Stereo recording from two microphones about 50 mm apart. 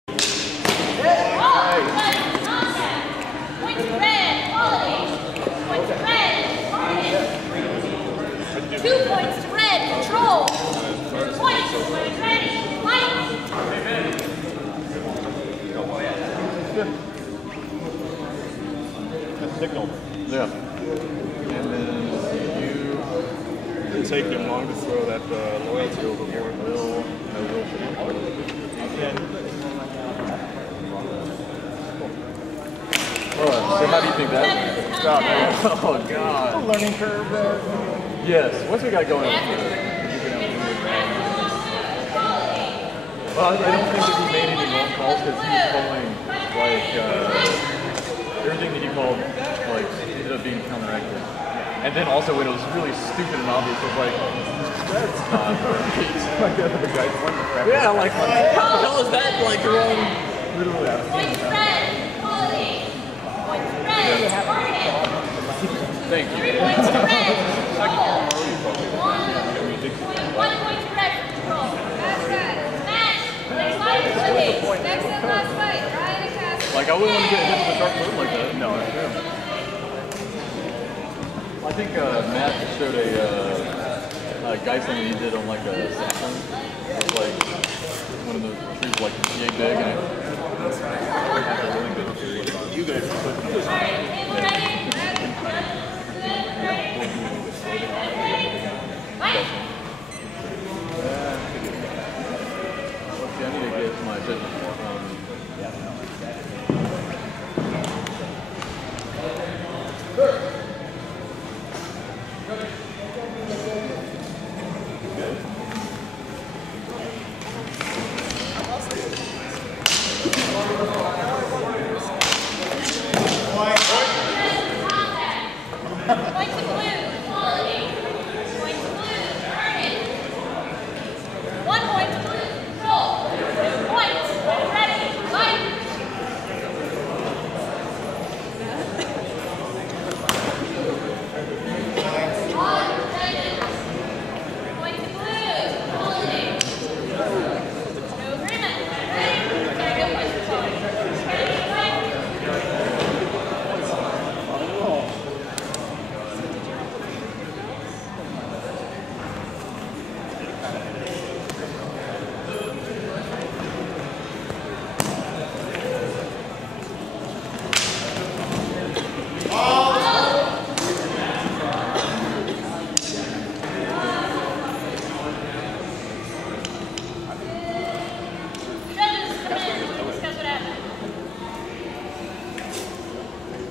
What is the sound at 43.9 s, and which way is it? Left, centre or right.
A man's voice, centre.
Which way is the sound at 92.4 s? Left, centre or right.
Right.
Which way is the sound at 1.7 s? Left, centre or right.
Centre.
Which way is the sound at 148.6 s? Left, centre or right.
Centre.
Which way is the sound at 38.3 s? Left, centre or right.
Left.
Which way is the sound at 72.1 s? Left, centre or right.
Centre.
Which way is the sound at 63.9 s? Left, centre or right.
Centre.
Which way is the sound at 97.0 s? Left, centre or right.
Centre.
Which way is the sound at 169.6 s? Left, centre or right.
Centre.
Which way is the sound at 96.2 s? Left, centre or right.
Centre.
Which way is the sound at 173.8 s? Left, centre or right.
Centre.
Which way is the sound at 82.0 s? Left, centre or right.
Left.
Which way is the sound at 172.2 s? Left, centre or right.
Centre.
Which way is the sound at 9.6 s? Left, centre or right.
Centre.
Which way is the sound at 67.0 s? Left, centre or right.
Centre.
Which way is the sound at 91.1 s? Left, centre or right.
Centre.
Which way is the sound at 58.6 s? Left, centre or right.
Centre.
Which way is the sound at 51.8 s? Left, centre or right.
Centre.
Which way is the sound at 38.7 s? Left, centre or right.
Centre.